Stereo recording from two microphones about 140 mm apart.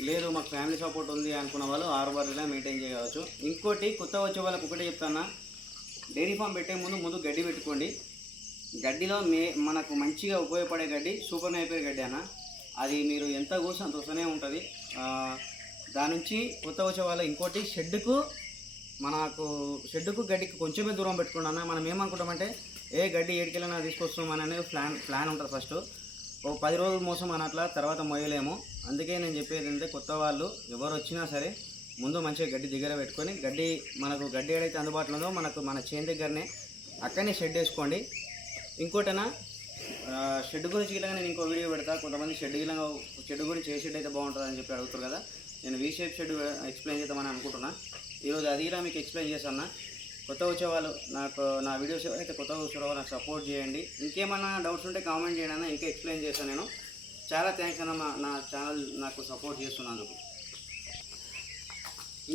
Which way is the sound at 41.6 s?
5° right (ahead or behind).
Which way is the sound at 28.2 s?
5° right (ahead or behind).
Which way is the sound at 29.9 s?
5° right (ahead or behind).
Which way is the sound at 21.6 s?
5° right (ahead or behind).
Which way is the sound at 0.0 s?
Centre (ahead or behind).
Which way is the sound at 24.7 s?
15° right (ahead or behind).